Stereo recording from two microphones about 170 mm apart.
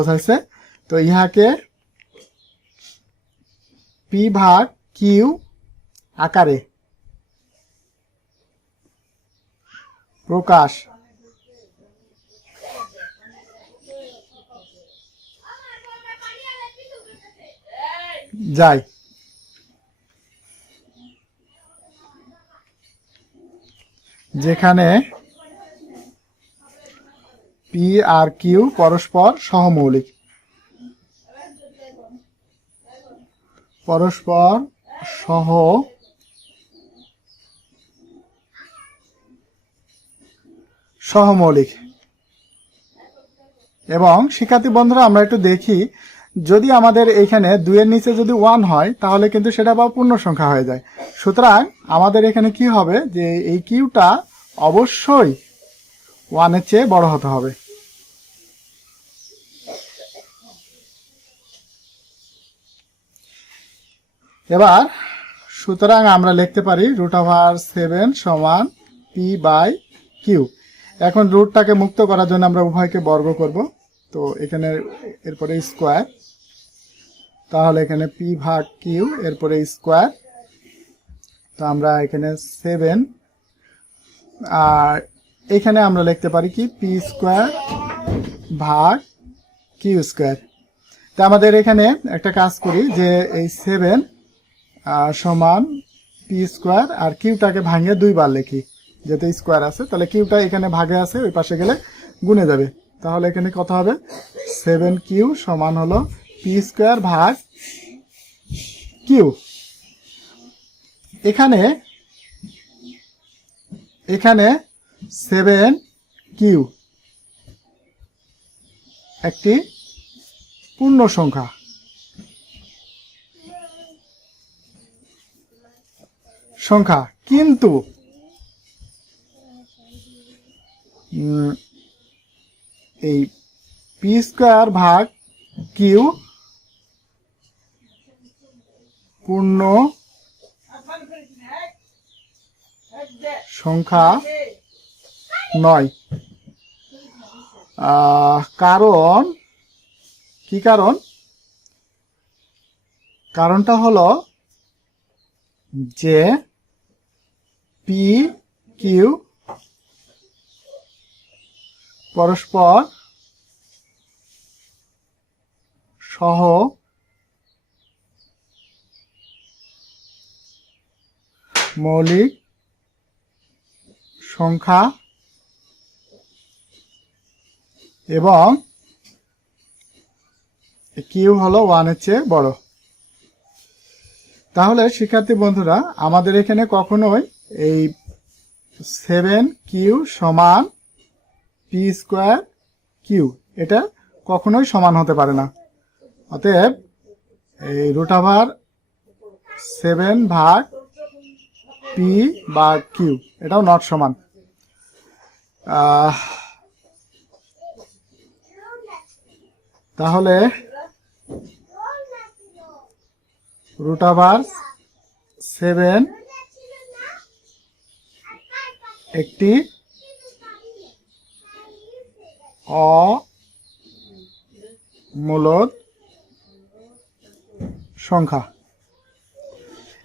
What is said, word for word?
বুঝাইছে। তো ইহাকে পি ভাগ কিউ আকারে প্রকাশ যায়। যেখানে পি আর কিউ পরস্পর সহমৌলিক, পরস্পর সহ সহমৌলিক। এবং শিক্ষার্থী বন্ধুরা আমরা একটু দেখি, যদি আমাদের এখানে দুইয়ের নিচে যদি ওয়ান হয় তাহলে কিন্তু সেটা আবার পূর্ণ সংখ্যা হয়ে যায়। সুতরাং আমাদের এখানে কি হবে যে এই কিউটা অবশ্যই ওয়ানের চেয়ে বড় হতে হবে। এবার সুতরাং আমরা লিখতে পারি রুট ওভার সেভেন সমান পি বাই কিউ। এখন রুটটাকে মুক্ত করার জন্য আমরা উভয়কে বর্গ করব। তো এখানে এরপরে স্কোয়ার, তাহলে এখানে পি ভাগ কিউ এরপরে স্কোয়ার। তো আমরা এখানে সেভেন, আর এখানে আমরা লিখতে পারি কি পি স্কোয়ার ভাগ কিউ স্কোয়ার। তো আমাদের এখানে একটা কাজ করি যে এই সেভেন সমান পি স্কোয়ার আর কিউটাকে ভাঙে দুইবার লিখি, যেহেতু স্কোয়ার আছে তাহলে কিউটা এখানে ভাগে আছে ওই পাশে গেলে গুণে যাবে। তাহলে এখানে কত হবে সেভেন কিউ সমান হলো পি স্কোয়ার ভাগ কিউ। এখানে এখানে সেভেন কিউ একটি পূর্ণ সংখ্যা, সংখ্যা কিন্তু এই পি স্কোয়ার ভাগ কিউ পূর্ণ সংখ্যা নয়। কারণ কি কারণ? কারণটা হলো যে পি কিউ পরস্পর সহ মৌলিক সংখ্যা এবং কিউ হলো ওয়ানের চেয়ে বড়। তাহলে শিক্ষার্থী বন্ধুরা আমাদের এখানে কখনোই এই সেভেন কিউ সমান পি স্কোয়ার কিউ এটা কখনোই সমান হতে পারে না। অতএব এই রুট ওভার সেভেন ভাগ পি বা কিউ এটাও নট সমান। তাহলে রুট ওভার সেভেন একটি অমূলদ সংখ্যা।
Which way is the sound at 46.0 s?
20° right (ahead or behind).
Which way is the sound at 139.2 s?
15° right (ahead or behind).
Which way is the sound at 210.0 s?
15° right (ahead or behind).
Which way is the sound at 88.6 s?
20° right (ahead or behind).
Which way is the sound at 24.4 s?
10° right (ahead or behind).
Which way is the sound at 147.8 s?
20° right (ahead or behind).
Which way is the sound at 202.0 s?
15° right (ahead or behind).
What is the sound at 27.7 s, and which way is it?
Speech, 5° right (ahead or behind).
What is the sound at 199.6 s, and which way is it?
Speech, 15° right (ahead or behind).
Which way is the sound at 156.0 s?
15° right (ahead or behind).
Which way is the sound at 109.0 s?
20° right (ahead or behind).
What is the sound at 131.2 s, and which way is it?
Speech, 20° right (ahead or behind).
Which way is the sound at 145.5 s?
20° right (ahead or behind).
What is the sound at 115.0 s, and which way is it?
Speech, 20° right (ahead or behind).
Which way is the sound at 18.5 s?
20° right (ahead or behind).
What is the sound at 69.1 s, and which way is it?
Speech, 20° right (ahead or behind).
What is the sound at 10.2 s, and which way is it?
Speech, 20° right (ahead or behind).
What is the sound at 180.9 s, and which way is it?
Speech, 20° right (ahead or behind).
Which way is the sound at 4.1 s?
20° right (ahead or behind).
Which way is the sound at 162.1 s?
15° right (ahead or behind).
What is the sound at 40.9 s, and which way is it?
Speech, 15° right (ahead or behind).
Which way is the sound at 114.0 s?
20° right (ahead or behind).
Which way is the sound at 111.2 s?
30° right (ahead or behind).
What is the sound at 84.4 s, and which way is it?
Speech, 20° right (ahead or behind).